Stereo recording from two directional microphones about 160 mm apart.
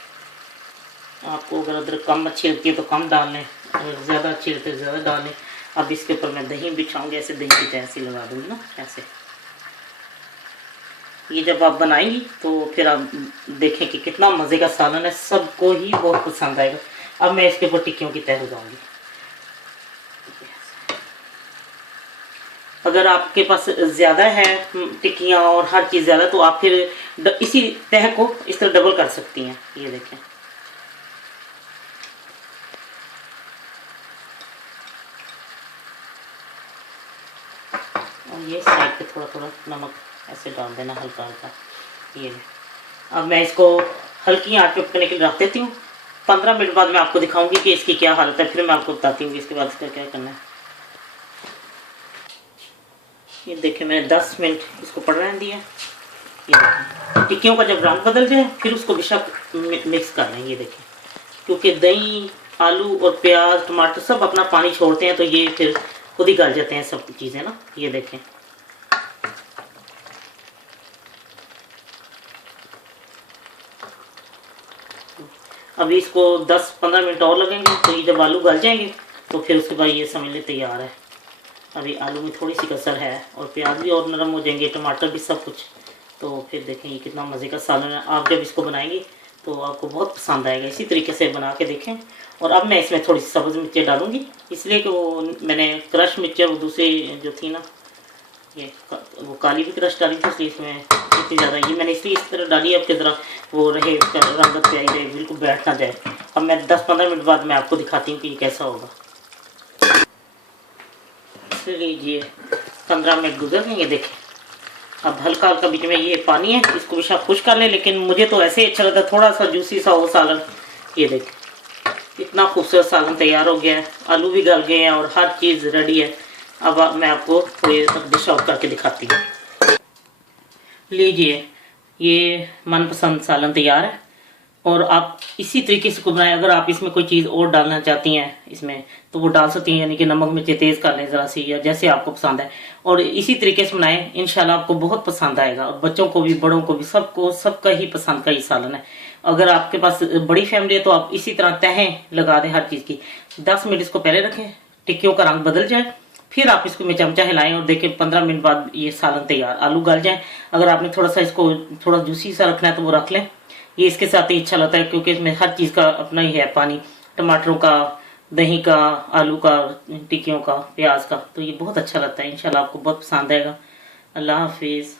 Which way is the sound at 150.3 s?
50° right (ahead or behind).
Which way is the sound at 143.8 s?
45° right (ahead or behind).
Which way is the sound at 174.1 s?
60° right (ahead or behind).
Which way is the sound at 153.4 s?
50° right (ahead or behind).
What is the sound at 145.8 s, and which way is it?
Speech, 35° right (ahead or behind).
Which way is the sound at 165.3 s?
55° right (ahead or behind).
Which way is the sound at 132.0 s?
50° right (ahead or behind).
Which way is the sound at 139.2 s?
55° right (ahead or behind).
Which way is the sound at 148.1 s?
50° right (ahead or behind).